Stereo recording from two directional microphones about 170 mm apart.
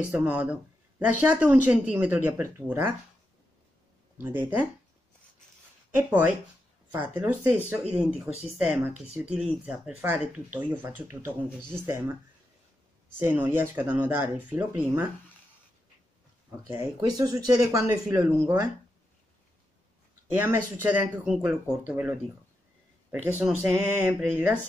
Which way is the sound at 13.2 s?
10° right (ahead or behind).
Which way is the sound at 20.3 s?
10° right (ahead or behind).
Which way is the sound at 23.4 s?
5° right (ahead or behind).